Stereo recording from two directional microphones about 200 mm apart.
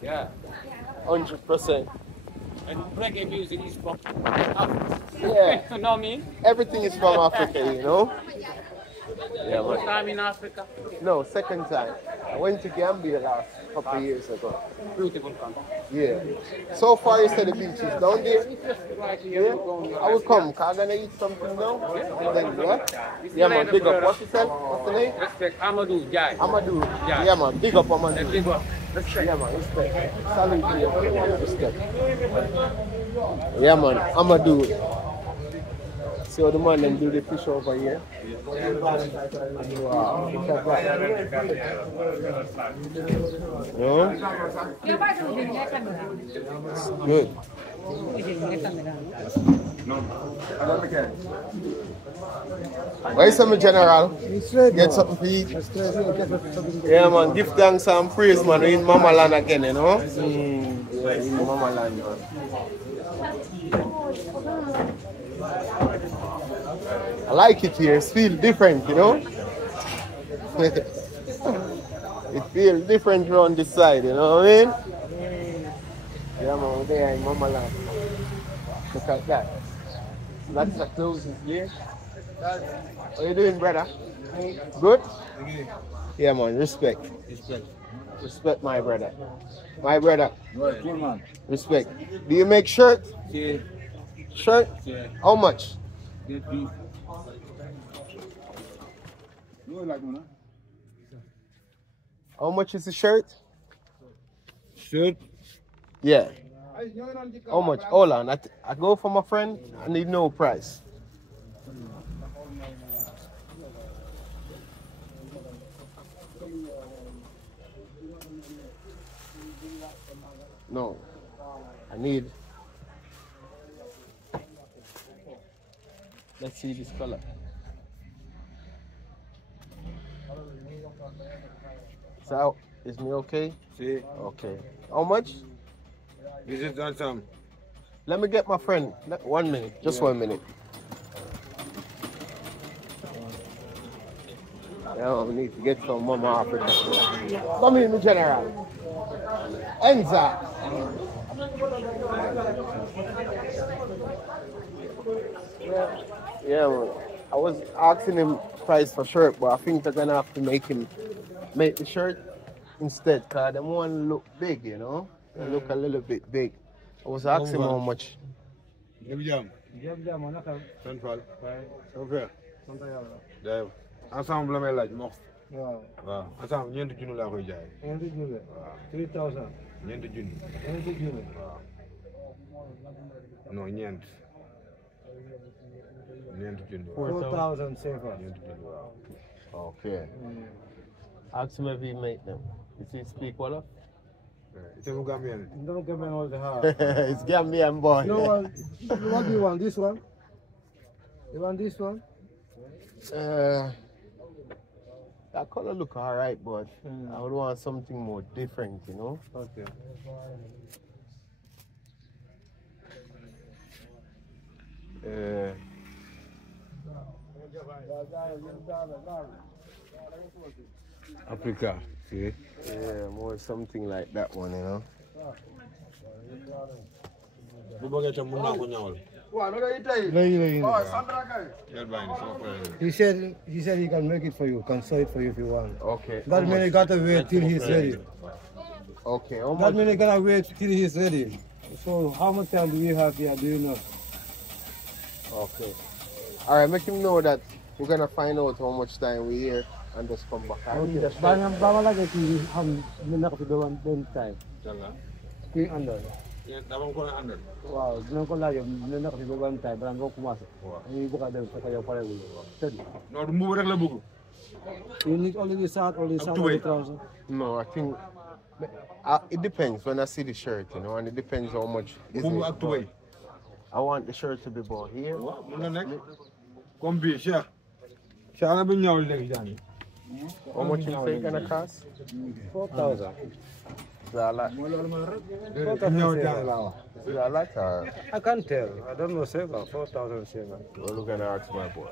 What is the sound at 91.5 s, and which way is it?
A man's voice, 25° left (ahead or behind).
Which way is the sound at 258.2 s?
10° right (ahead or behind).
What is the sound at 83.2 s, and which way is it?
Speech, 25° right (ahead or behind).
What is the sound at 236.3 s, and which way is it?
A man's voice, 50° right (ahead or behind).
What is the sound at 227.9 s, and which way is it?
Speech, 25° right (ahead or behind).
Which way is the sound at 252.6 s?
25° right (ahead or behind).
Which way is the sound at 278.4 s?
20° right (ahead or behind).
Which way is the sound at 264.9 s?
25° right (ahead or behind).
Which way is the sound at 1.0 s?
30° right (ahead or behind).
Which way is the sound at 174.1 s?
5° left (ahead or behind).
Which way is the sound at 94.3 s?
10° left (ahead or behind).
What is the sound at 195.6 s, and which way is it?
A man's voice, 25° left (ahead or behind).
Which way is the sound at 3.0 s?
35° right (ahead or behind).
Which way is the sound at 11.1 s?
10° right (ahead or behind).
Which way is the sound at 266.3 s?
Centre (ahead or behind).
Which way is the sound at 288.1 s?
5° right (ahead or behind).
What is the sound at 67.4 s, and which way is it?
Speech, 20° right (ahead or behind).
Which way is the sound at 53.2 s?
15° right (ahead or behind).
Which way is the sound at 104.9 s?
45° right (ahead or behind).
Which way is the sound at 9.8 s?
10° left (ahead or behind).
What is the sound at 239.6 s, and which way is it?
Speech, 35° right (ahead or behind).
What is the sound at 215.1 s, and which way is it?
Speech, 5° left (ahead or behind).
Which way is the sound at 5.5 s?
5° right (ahead or behind).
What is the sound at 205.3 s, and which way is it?
A man's voice, 25° left (ahead or behind).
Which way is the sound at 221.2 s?
10° left (ahead or behind).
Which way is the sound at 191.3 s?
25° left (ahead or behind).